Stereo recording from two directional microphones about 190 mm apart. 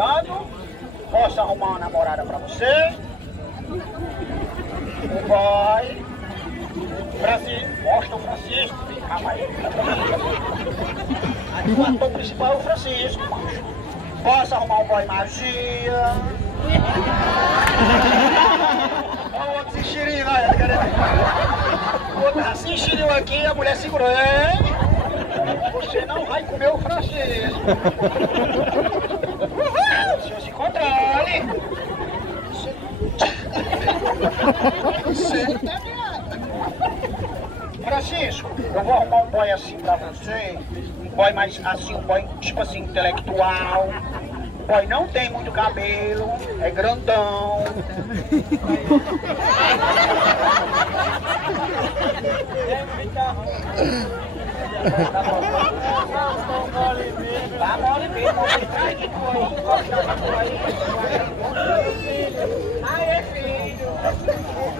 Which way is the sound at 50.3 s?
20° left (ahead or behind).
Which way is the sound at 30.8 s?
5° right (ahead or behind).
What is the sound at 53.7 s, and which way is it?
Speech, 50° right (ahead or behind).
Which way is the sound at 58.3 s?
Centre (ahead or behind).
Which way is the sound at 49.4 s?
35° left (ahead or behind).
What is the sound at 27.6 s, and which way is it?
Speech, 40° right (ahead or behind).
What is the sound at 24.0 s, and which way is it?
Speech, 5° left (ahead or behind).